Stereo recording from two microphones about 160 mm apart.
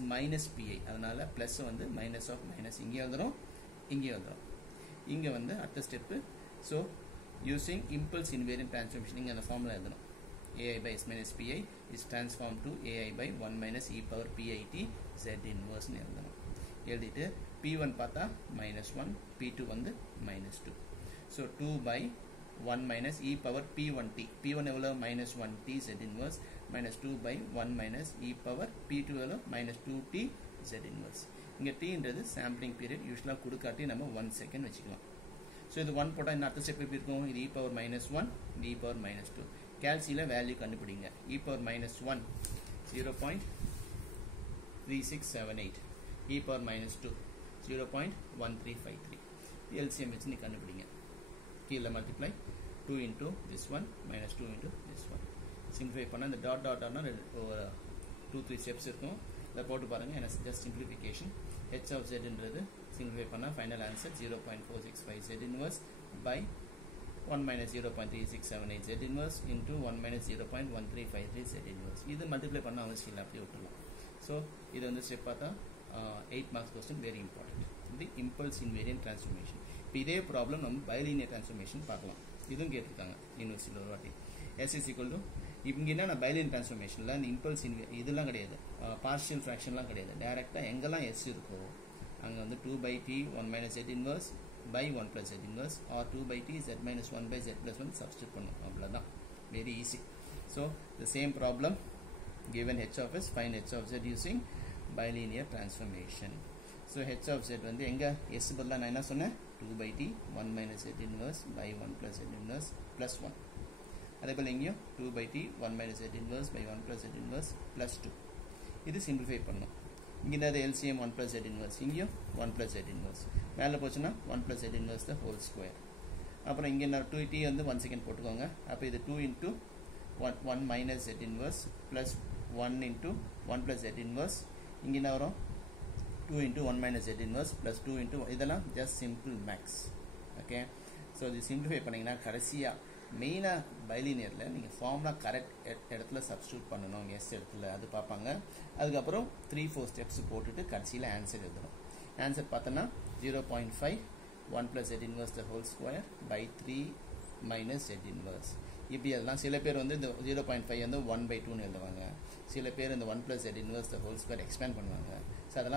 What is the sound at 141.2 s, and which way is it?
Speech, 55° left (ahead or behind).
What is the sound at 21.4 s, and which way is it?
Speech, 90° left.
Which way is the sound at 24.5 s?
80° left.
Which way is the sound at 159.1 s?
55° left (ahead or behind).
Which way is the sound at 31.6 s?
75° left (ahead or behind).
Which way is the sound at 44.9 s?
50° left (ahead or behind).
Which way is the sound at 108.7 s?
50° left (ahead or behind).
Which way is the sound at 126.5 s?
55° left (ahead or behind).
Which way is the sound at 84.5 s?
55° left (ahead or behind).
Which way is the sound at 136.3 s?
55° left (ahead or behind).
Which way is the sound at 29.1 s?
70° left (ahead or behind).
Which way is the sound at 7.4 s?
70° left (ahead or behind).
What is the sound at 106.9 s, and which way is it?
Speech, 65° left (ahead or behind).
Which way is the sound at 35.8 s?
75° left (ahead or behind).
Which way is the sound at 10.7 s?
80° left.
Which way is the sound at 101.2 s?
60° left (ahead or behind).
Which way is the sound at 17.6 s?
70° left (ahead or behind).